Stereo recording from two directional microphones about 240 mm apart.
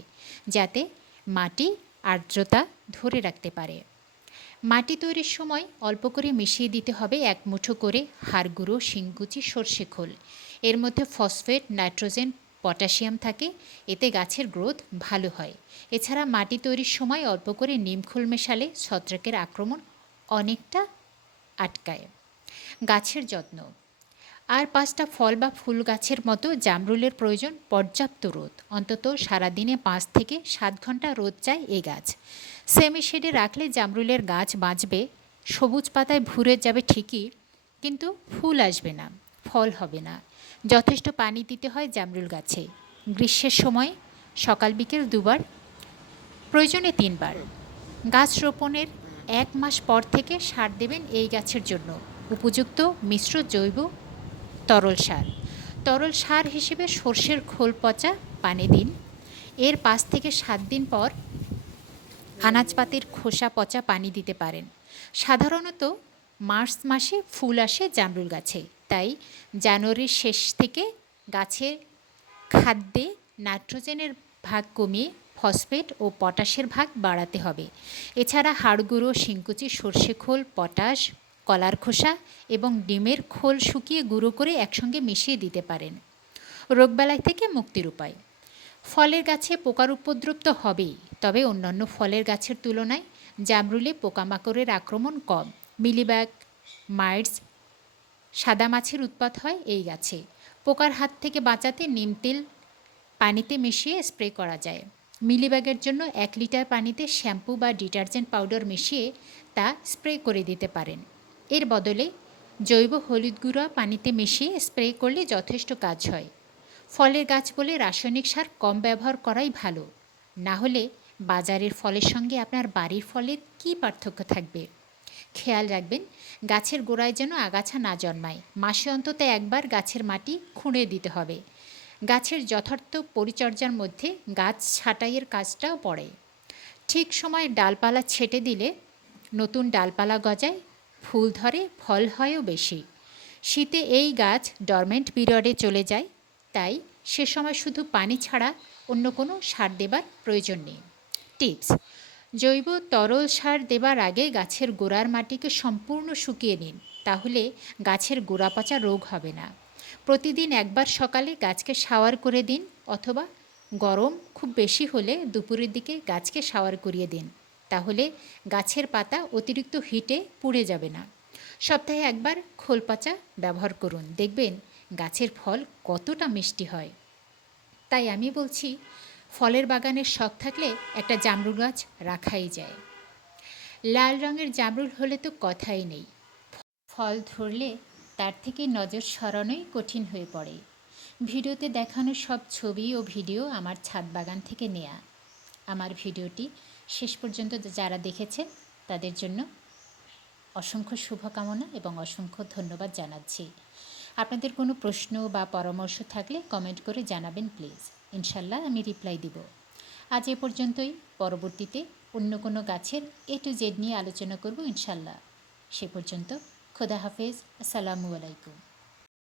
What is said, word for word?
যাতে মাটি আর্দ্রতা ধরে রাখতে পারে। মাটি তৈরির সময় অল্প করে মিশিয়ে দিতে হবে এক মুঠো করে হাড় গুঁড়ো শিংকুচি সর্ষে খোল। এর মধ্যে ফসফেট, নাইট্রোজেন, পটাশিয়াম থাকে, এতে গাছের গ্রোথ ভালো হয়। এছাড়া মাটি তৈরির সময় অল্প করে নিমখোল মেশালে ছত্রাকের আক্রমণ অনেকটা আটকায়। গাছের যত্ন। আর পাঁচটা ফল বা ফুল গাছের মতো জামরুলের প্রয়োজন পর্যাপ্ত রোদ, অন্তত সারাদিনে পাঁচ থেকে সাত ঘন্টা রোদ চায় এই গাছ। সেমি শেডে রাখলে জামরুলের গাছ বাঁচবে, সবুজ পাতায় ভুরে যাবে ঠিকই, কিন্তু ফুল আসবে না, ফল হবে না। যথেষ্ট পানি দিতে হয় জামরুল গাছে। গ্রীষ্মের সময় সকাল বিকেল দুবার, প্রয়োজনে তিনবার। গাছ রোপণের এক মাস পর থেকে সার দেবেন এই গাছের জন্য উপযুক্ত মিশ্র জৈব তরল সার। তরল সার হিসেবে সর্ষের খোল পচা পানি দিন। এর পাঁচ থেকে সাত দিন পর আনাজপাতির খোসা পচা পানি দিতে পারেন। সাধারণত মার্চ মাসে ফুল আসে জামরুল গাছে, তাই জানুয়ারির শেষ থেকে গাছের খাদ্যে নাইট্রোজেনের ভাগ কমিয়ে ফসফেট ও পটাশের ভাগ বাড়াতে হবে। এছাড়া হাড় গুঁড়ো শিংকুচি সর্ষে খোল, পটাশ, কলার খোসা এবং ডিমের খোল শুকিয়ে গুঁড়ো করে একসঙ্গে মিশিয়ে দিতে পারেন। রোগবালাই থেকে মুক্তির উপায়। ফলের গাছে পোকার উপদ্রব তো হবেই, তবে অন্যান্য ফলের গাছের তুলনায় জামরুলে পোকামাকড়ের আক্রমণ কম। মিলিবাগ, মাইটস, সাদা মাছির উৎপাত হয় এই গাছে। পোকার হাত থেকে বাঁচাতে নিম তেল পানিতে মিশিয়ে স্প্রে করা যায়। মিলিবাগের জন্য এক লিটার পানিতে শ্যাম্পু বা ডিটারজেন্ট পাউডার মিশিয়ে তা স্প্রে করে দিতে পারেন। এর বদলে জৈব হলুদ গুঁড়া পানিতে মিশিয়ে স্প্রে করলে যথেষ্ট কাজ হয়। ফলের গাছ বলে রাসায়নিক সার কম ব্যবহার করাই ভালো, না হলে বাজারের ফলের সঙ্গে আপনার বাড়ির ফলের কী পার্থক্য থাকবে। খেয়াল রাখবেন গাছের গোড়ায় যেন আগাছা না জন্মায়। মাসে অন্তত একবার গাছের মাটি খুঁড়ে দিতে হবে। গাছের যথার্থ পরিচর্যার মধ্যে গাছ ছাঁটাইয়ের কাজটাও পড়ে। ঠিক সময়ে ডালপালা ছেটে দিলে নতুন ডালপালা গজায়, ফুল ধরে, ফল হয়ও বেশি। শীতে এই গাছ ডরমেন্ট পিরিয়ডে চলে যায়, তাই সে সময় শুধু পানি ছাড়া অন্য কোনো সার দেবার প্রয়োজন নেই। টিপস: জৈব তরল সার দেবার আগে গাছের গোড়ার মাটিকে সম্পূর্ণ শুকিয়ে নিন, তাহলে গাছের গোড়া পচা রোগ হবে না। প্রতিদিন একবার সকালে গাছকে শাওয়ার করে দিন, অথবা গরম খুব বেশি হলে দুপুরের দিকে গাছকে শাওয়ার করিয়ে দিন, তাহলে গাছের পাতা অতিরিক্ত হিটে পুড়ে যাবে না। সপ্তাহে একবার খোল পচা ব্যবহার করুন, দেখবেন গাছের ফল কতটা মিষ্টি হয়। তাই আমি বলছি, ফলের বাগানের শখ থাকলে একটা জামরুল গাছ রাখাই যায়। লাল রঙের জামরুল হলে তো কথাই নেই, ফল ধরলে তার থেকে নজর সরানোই কঠিন হয়ে পড়ে। ভিডিওতে দেখানো সব ছবি ও ভিডিও আমার ছাদ বাগান থেকে নেয়া। আমার ভিডিওটি শেষ পর্যন্ত যারা দেখেছেন তাদের জন্য অসংখ্য শুভকামনা এবং অসংখ্য ধন্যবাদ জানাচ্ছি। আপনাদের কোনো প্রশ্ন বা পরামর্শ থাকলে কমেন্ট করে জানাবেন প্লিজ, ইনশাল্লাহ আমি রিপ্লাই দিব। আজ এ পর্যন্তই, পরবর্তীতে অন্য কোনো গাছের এ টু জেড নিয়ে আলোচনা করব ইনশাল্লাহ। সে পর্যন্ত খোদা হাফেজ, আসসালামু আলাইকুম।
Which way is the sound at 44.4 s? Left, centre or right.
Right.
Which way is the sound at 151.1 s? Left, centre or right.
Right.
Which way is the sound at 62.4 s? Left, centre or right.
Right.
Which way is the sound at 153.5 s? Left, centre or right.
Right.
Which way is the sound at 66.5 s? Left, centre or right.
Right.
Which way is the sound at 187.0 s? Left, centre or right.
Right.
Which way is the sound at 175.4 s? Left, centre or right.
Right.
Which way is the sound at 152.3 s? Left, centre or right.
Right.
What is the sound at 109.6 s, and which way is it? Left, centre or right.
A woman's voice, right.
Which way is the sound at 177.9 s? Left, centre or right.
Right.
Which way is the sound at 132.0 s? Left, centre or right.
Right.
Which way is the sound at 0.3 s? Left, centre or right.
Right.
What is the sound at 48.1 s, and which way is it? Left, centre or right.
A woman's voice, right.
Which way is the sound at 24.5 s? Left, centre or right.
Right.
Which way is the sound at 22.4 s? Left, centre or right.
Right.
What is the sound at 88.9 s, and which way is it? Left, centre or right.
A woman's voice, right.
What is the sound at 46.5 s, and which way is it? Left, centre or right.
Speech, right.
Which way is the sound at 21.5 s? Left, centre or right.
Right.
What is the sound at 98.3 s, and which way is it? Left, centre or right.
A woman's voice, right.